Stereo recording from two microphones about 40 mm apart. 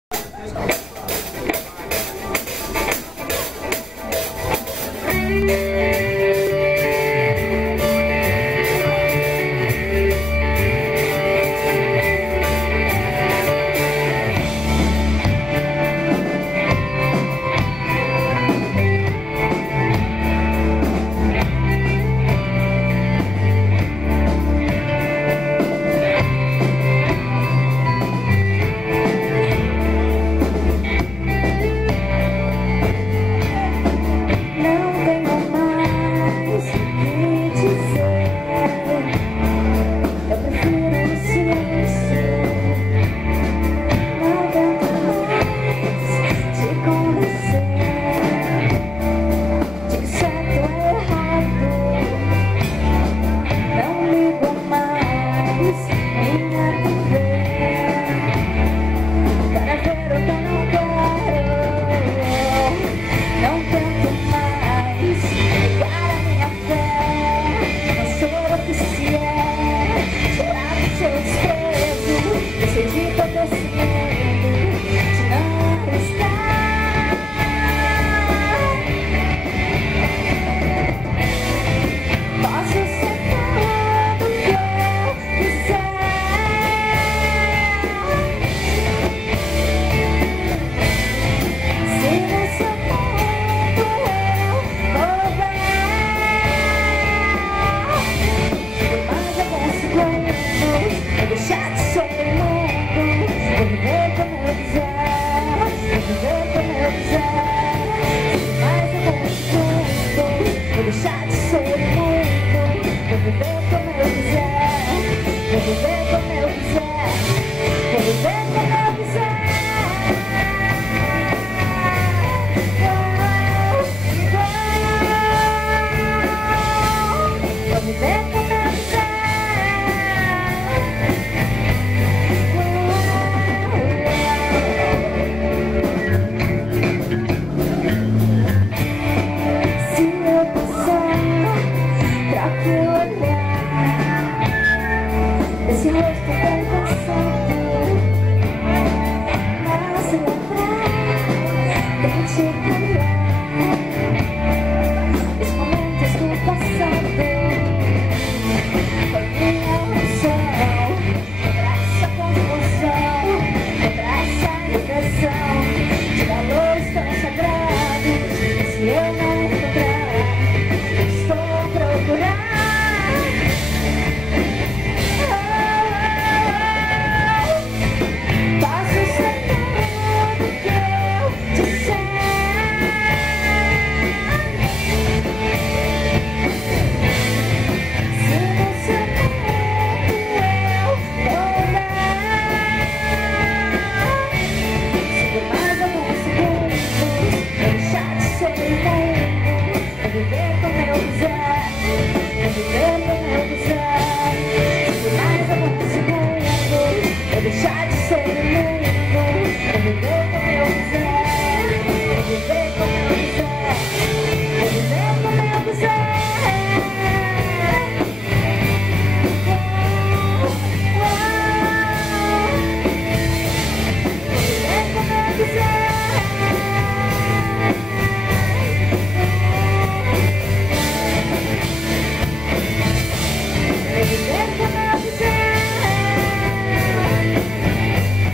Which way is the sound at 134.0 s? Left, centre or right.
Centre.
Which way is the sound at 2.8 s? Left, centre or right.
Centre.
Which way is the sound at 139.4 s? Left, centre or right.
Centre.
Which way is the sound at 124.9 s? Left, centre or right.
Centre.